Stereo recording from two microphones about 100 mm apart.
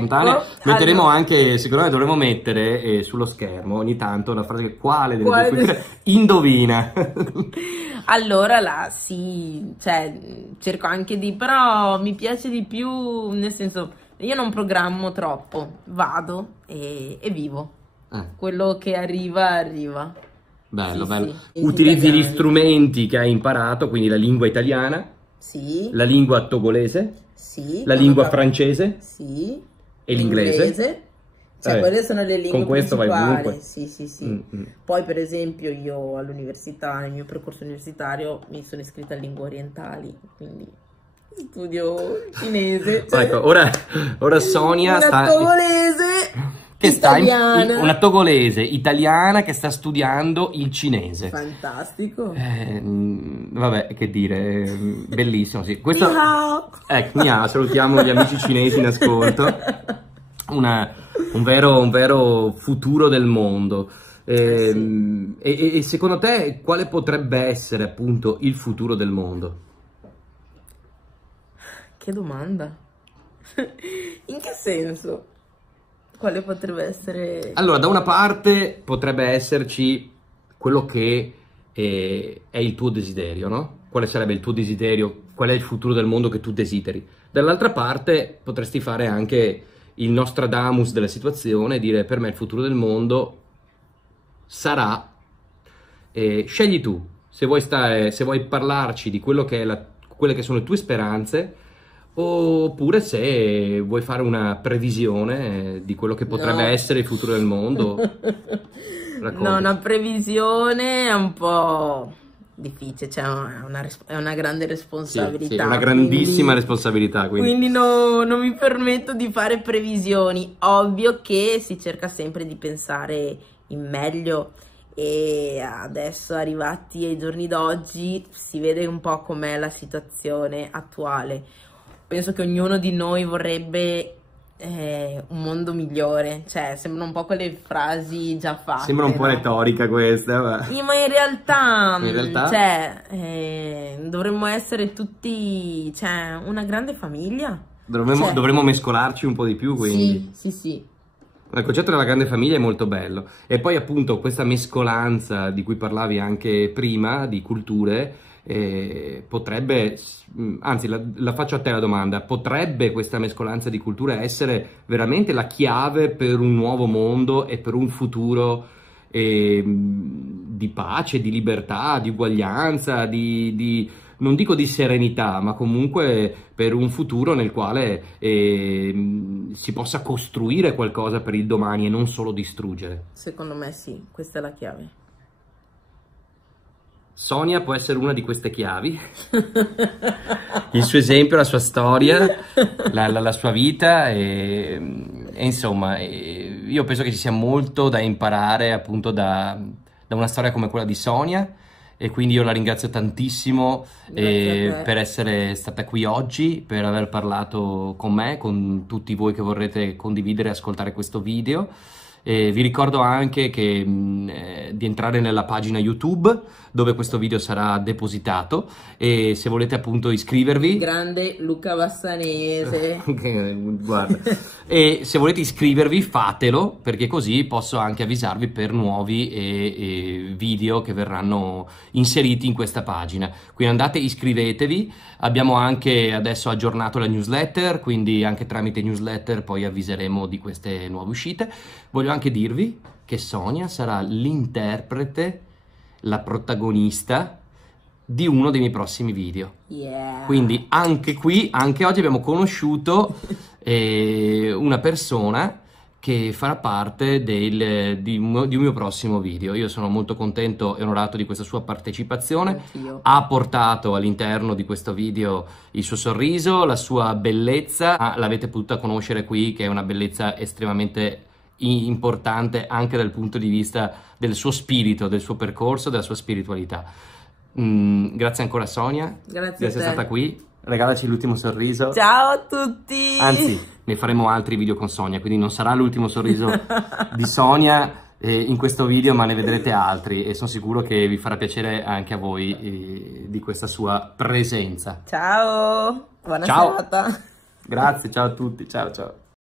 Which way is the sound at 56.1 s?
30° left (ahead or behind).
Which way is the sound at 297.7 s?
20° right (ahead or behind).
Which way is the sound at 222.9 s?
25° right (ahead or behind).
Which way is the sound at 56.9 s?
25° right (ahead or behind).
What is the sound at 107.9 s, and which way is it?
Speech, 50° left (ahead or behind).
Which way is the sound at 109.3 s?
15° left (ahead or behind).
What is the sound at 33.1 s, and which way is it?
Speech, 25° left (ahead or behind).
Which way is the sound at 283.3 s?
35° left (ahead or behind).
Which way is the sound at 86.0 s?
Centre (ahead or behind).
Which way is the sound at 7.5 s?
15° left (ahead or behind).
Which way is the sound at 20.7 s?
60° right (ahead or behind).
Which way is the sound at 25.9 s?
20° right (ahead or behind).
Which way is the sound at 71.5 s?
20° left (ahead or behind).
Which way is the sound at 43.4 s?
20° right (ahead or behind).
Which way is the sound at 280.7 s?
30° right (ahead or behind).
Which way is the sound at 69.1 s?
25° right (ahead or behind).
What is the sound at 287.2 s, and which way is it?
Speech, 30° right (ahead or behind).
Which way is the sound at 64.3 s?
30° right (ahead or behind).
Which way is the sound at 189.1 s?
50° left (ahead or behind).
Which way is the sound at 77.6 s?
35° right (ahead or behind).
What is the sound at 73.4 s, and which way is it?
Speech, 15° left (ahead or behind).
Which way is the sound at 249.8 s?
40° left (ahead or behind).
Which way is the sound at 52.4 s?
15° right (ahead or behind).